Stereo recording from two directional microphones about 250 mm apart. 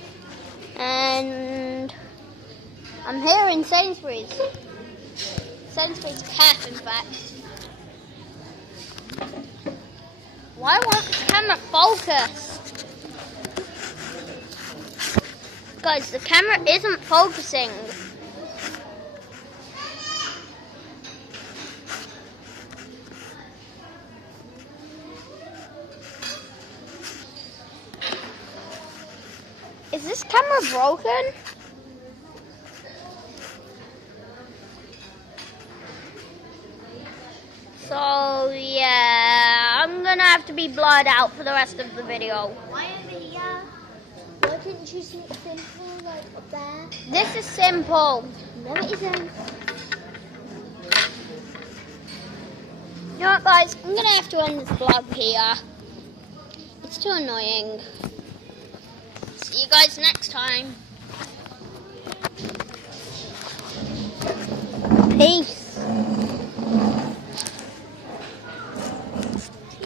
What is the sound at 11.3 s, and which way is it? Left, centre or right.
A child's voice, centre.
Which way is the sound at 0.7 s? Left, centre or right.
Centre.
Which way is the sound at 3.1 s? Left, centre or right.
Centre.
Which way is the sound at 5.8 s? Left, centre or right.
Centre.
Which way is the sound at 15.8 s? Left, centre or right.
Centre.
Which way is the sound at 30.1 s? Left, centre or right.
Centre.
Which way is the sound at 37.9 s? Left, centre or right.
Centre.